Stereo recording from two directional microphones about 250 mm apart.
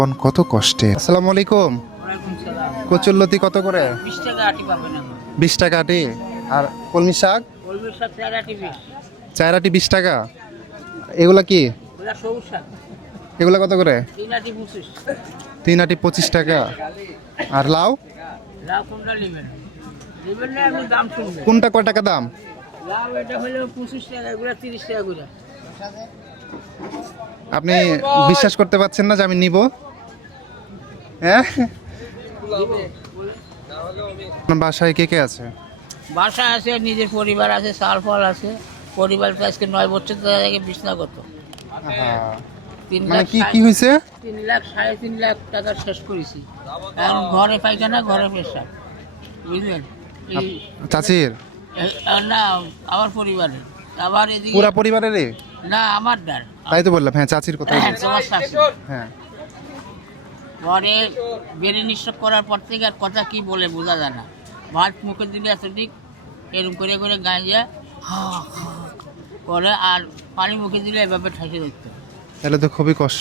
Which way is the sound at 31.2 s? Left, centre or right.
Centre.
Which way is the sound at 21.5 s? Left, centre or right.
Right.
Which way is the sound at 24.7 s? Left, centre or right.
Right.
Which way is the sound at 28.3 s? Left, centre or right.
Right.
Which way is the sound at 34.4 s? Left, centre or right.
Right.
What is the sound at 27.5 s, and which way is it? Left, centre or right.
Speech, right.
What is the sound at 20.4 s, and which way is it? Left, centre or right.
A man's voice, right.